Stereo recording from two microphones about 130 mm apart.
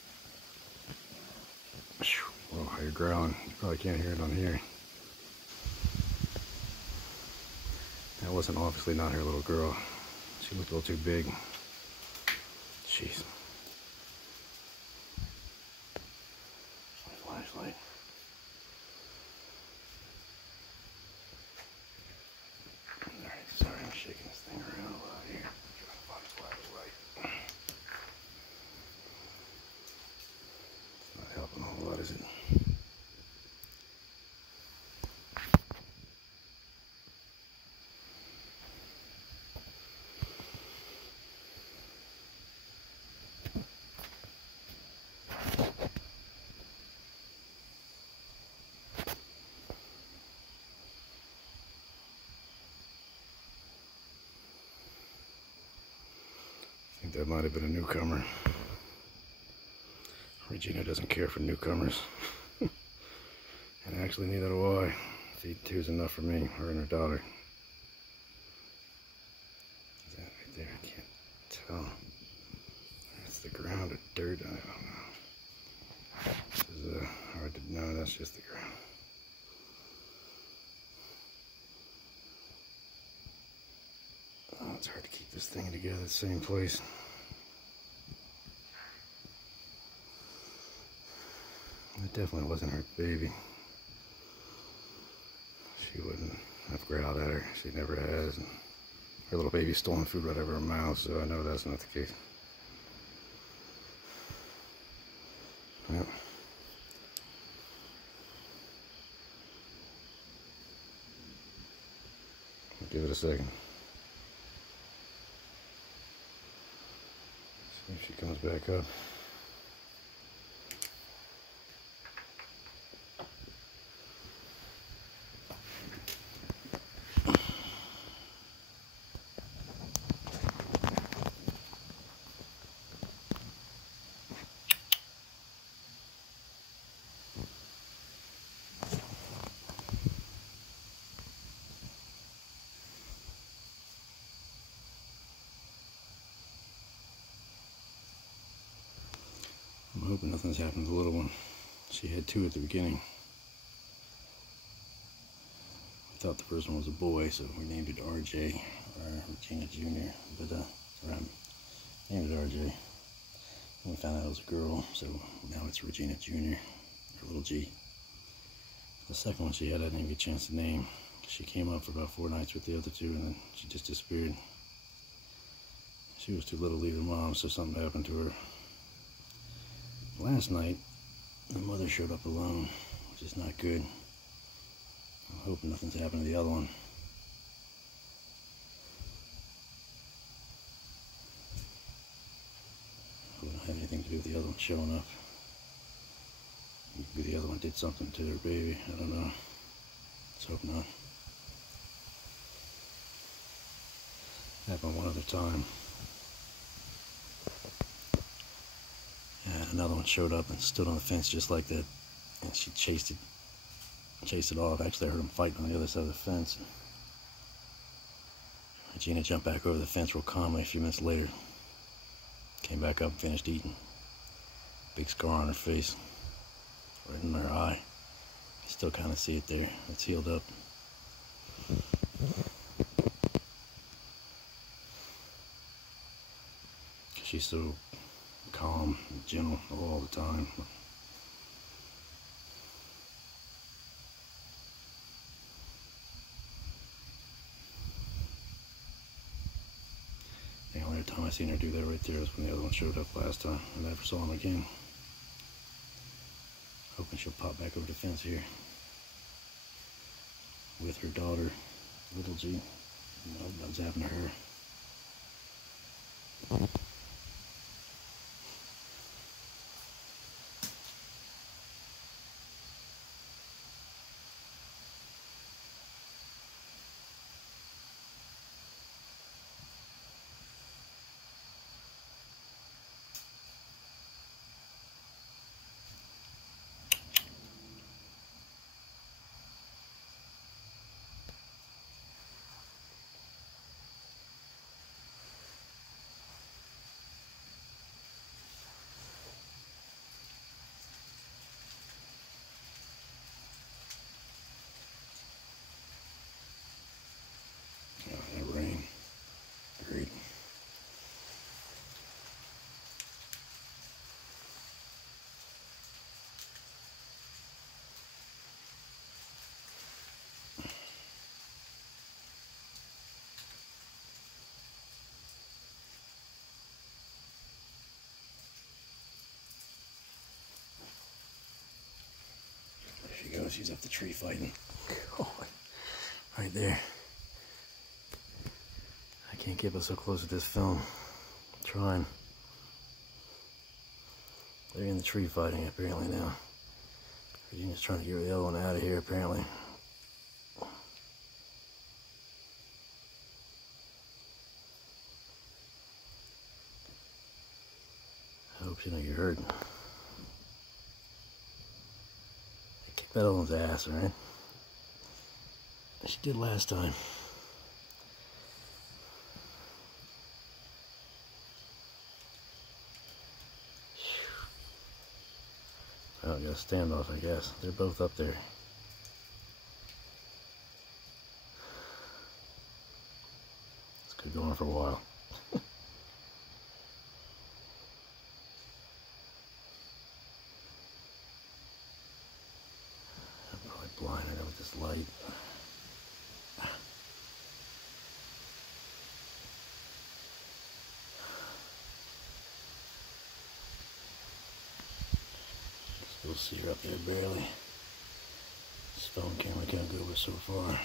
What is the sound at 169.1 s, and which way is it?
Speech, 50° left (ahead or behind).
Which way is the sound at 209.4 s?
40° left (ahead or behind).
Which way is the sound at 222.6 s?
50° left (ahead or behind).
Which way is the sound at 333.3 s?
75° left (ahead or behind).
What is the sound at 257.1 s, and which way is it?
Speech, 60° left (ahead or behind).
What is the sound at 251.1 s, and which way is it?
Speech, 55° left (ahead or behind).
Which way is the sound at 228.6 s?
50° left (ahead or behind).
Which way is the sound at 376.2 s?
30° left (ahead or behind).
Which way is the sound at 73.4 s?
10° left (ahead or behind).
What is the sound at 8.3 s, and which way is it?
Speech, 20° left (ahead or behind).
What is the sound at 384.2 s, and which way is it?
Cricket, 35° left (ahead or behind).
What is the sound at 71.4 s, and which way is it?
Cricket, 5° left (ahead or behind).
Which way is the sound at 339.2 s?
20° left (ahead or behind).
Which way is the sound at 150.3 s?
55° left (ahead or behind).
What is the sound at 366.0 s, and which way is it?
Speech, 45° left (ahead or behind).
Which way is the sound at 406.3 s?
45° left (ahead or behind).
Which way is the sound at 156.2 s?
55° left (ahead or behind).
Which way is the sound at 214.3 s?
45° left (ahead or behind).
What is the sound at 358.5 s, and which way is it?
Speech, 30° left (ahead or behind).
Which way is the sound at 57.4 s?
15° left (ahead or behind).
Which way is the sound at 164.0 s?
45° left (ahead or behind).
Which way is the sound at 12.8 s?
20° left (ahead or behind).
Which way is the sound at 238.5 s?
55° left (ahead or behind).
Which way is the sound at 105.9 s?
30° left (ahead or behind).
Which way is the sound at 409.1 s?
45° left (ahead or behind).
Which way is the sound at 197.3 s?
55° left (ahead or behind).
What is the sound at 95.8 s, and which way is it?
Speech, 20° left (ahead or behind).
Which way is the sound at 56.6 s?
20° left (ahead or behind).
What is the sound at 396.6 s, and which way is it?
Dog, 40° left (ahead or behind).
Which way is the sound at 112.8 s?
30° left (ahead or behind).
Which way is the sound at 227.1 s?
45° left (ahead or behind).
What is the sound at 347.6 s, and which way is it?
Speech, 30° left (ahead or behind).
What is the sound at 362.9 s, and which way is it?
Speech, 35° left (ahead or behind).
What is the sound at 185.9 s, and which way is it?
Speech, 55° left (ahead or behind).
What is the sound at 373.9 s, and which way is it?
Whispering, 40° left (ahead or behind).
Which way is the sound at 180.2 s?
45° left (ahead or behind).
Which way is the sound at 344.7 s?
25° left (ahead or behind).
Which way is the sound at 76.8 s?
10° left (ahead or behind).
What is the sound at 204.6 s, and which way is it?
Speech, 45° left (ahead or behind).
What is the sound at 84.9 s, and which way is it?
Speech, 20° left (ahead or behind).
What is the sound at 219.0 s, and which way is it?
Speech, 50° left (ahead or behind).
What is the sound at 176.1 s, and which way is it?
Speech, 45° left (ahead or behind).